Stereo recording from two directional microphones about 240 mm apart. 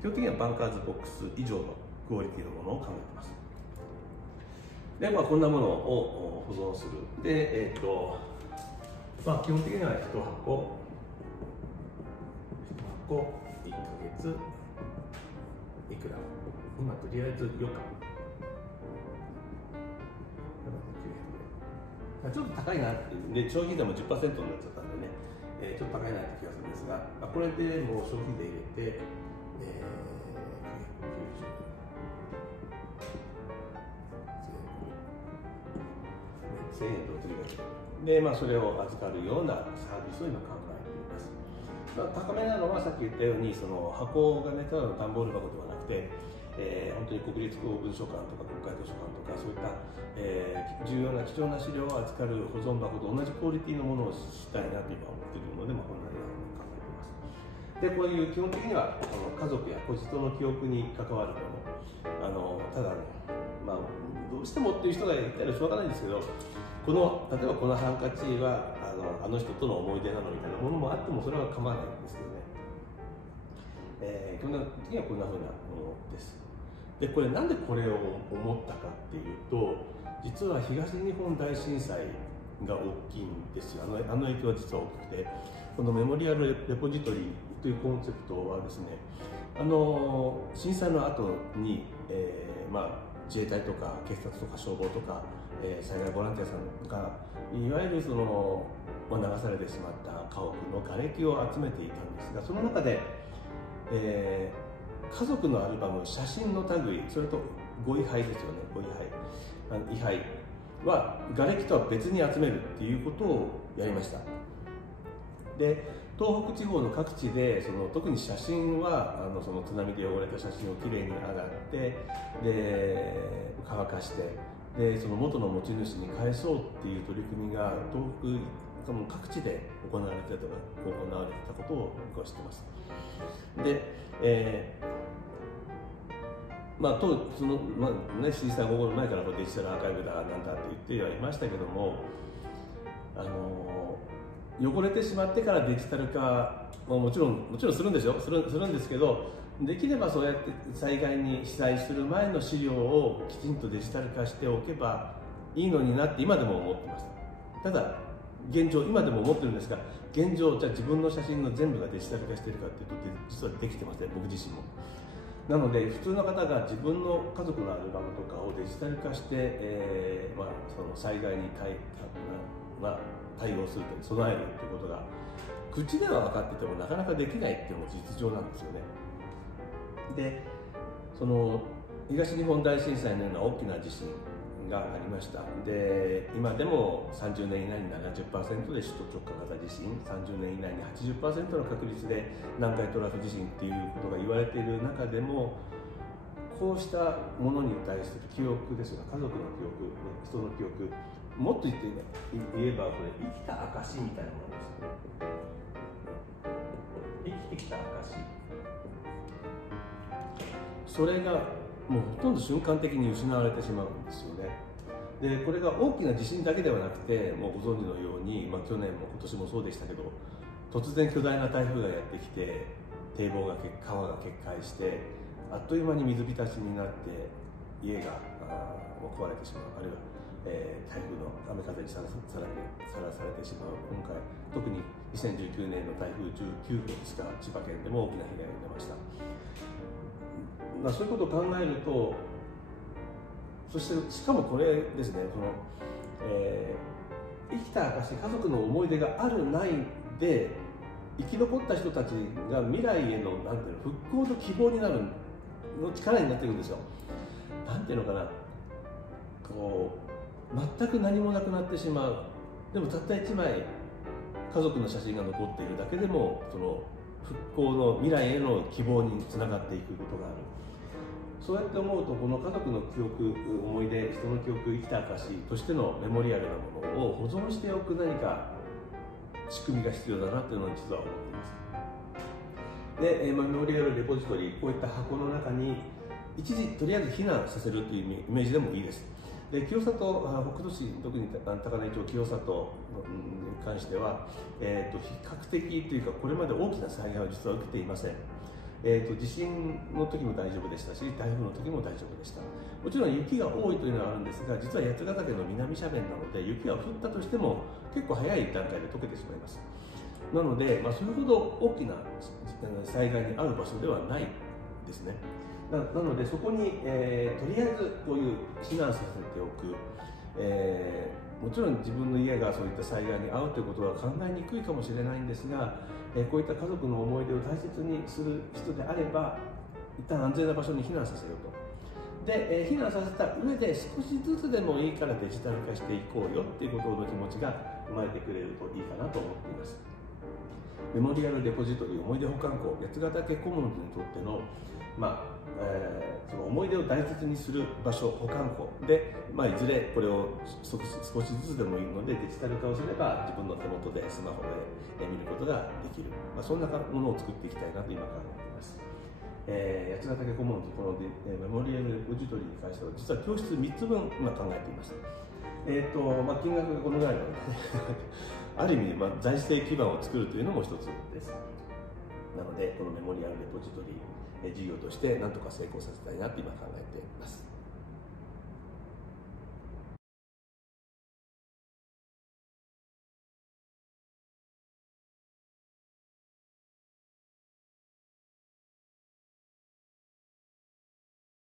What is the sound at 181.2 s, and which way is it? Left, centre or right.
A man's voice, centre.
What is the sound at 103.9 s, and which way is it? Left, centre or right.
A man's voice, left.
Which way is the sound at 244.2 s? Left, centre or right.
Left.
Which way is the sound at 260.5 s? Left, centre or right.
Centre.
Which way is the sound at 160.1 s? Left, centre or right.
Centre.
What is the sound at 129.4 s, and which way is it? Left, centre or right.
Speech, centre.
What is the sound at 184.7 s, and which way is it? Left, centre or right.
Speech, centre.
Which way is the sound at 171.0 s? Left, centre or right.
Centre.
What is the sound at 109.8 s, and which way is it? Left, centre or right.
A man's voice, centre.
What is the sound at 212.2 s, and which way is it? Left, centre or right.
A man's voice, left.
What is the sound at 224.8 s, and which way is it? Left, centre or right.
A man's voice, centre.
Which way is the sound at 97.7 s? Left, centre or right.
Centre.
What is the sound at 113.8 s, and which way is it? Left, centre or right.
A man's voice, left.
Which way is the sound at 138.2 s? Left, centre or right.
Centre.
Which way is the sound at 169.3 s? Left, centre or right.
Centre.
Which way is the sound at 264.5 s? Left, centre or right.
Centre.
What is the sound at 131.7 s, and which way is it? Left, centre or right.
Speech, centre.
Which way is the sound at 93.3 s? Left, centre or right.
Left.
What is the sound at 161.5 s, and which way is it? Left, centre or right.
A man's voice, centre.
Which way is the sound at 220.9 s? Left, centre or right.
Centre.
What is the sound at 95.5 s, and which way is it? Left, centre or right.
A man's voice, centre.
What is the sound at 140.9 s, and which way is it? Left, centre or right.
A man's voice, centre.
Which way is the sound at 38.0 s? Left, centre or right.
Left.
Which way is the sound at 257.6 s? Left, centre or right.
Left.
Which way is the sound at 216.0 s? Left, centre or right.
Left.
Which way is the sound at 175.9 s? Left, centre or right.
Left.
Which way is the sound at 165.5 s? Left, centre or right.
Centre.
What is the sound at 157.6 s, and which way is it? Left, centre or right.
A man's voice, centre.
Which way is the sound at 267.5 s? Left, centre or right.
Centre.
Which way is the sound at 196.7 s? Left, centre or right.
Centre.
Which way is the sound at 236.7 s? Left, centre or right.
Centre.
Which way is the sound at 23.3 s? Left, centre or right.
Left.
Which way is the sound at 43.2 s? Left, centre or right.
Left.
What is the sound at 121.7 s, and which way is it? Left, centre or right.
Speech, centre.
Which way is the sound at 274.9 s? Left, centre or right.
Centre.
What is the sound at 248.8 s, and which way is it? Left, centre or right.
A man's voice, centre.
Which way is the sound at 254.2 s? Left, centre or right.
Centre.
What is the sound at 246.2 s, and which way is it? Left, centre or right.
Speech, centre.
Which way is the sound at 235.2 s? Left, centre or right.
Centre.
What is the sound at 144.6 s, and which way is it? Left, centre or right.
A man's voice, centre.